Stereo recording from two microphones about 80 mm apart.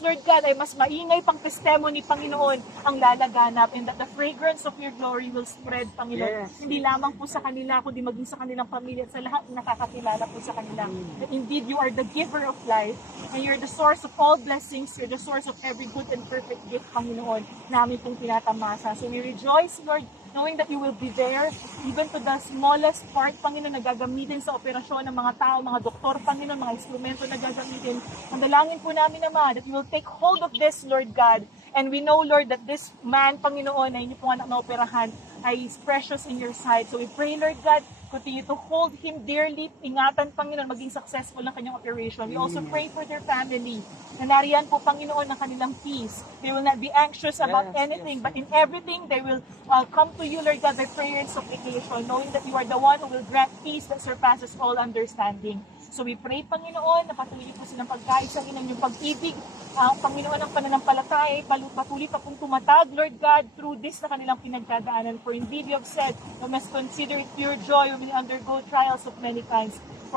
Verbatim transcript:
Lord God, ay mas maingay pang testimony, Panginoon, ang lalaganap, and that the fragrance of your glory will spread, Panginoon. Yes. Hindi lamang po sa kanila, kundi maging sa kanilang pamilya at sa lahat na nakakakilala po sa kanila. Mm. That indeed, you are the giver of life, and you're the source of all blessings, you're the source of every good and perfect gift, Panginoon, namin pong tinatamasa. So we rejoice, Lord, knowing that you will be there, even to the smallest part, Panginoon, na gagamitin sa operasyon ng mga tao, mga doktor, Panginoon, mga instrumento na gagamitin. Ang dalangin po namin, Ama, that you will take hold of this, Lord God. And we know, Lord, that this man, Panginoon, na inyo po nga na-operahan, ay precious in your sight. So we pray, Lord God, continue to hold him dearly, ingatan, Panginoon, maging successful ng kanyang operation. We also pray for their family, na nariyan po, Panginoon, ng kanilang peace. They will not be anxious about yes, anything, yes. but in everything, they will uh, come to you, Lord God, by prayer and supplication, knowing that you are the one who will grant peace that surpasses all understanding. So we pray, Panginoon, na patuloy po silang pagkaisa ng inyong pag-ibig. Ang uh, Panginoon ng pananampalataya, patuloy pa pong tumatag, Lord God, through this na kanilang pinagdadaanan. For indeed, you have said, we must consider it pure joy when we undergo trials of many kinds.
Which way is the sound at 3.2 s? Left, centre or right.
Left.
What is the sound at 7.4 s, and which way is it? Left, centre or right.
Speech, left.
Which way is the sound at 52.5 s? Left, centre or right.
Left.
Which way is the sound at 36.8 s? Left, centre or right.
Right.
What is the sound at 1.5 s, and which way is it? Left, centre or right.
Speech, left.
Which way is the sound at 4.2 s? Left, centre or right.
Left.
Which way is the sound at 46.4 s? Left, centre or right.
Left.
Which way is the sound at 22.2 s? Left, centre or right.
Left.